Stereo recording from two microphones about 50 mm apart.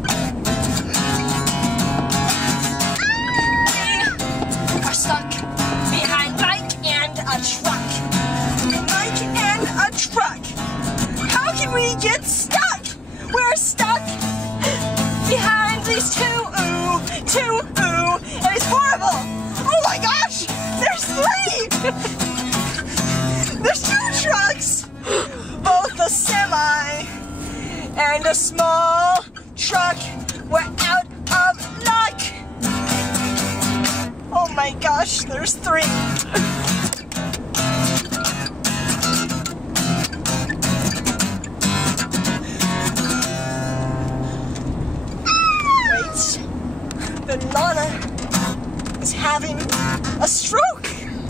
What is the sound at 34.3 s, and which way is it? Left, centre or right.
Speech, centre.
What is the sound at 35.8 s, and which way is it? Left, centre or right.
Speech, centre.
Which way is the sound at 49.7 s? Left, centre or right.
Centre.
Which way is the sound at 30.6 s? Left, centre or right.
Centre.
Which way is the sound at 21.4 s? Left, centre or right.
Left.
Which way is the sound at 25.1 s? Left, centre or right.
Centre.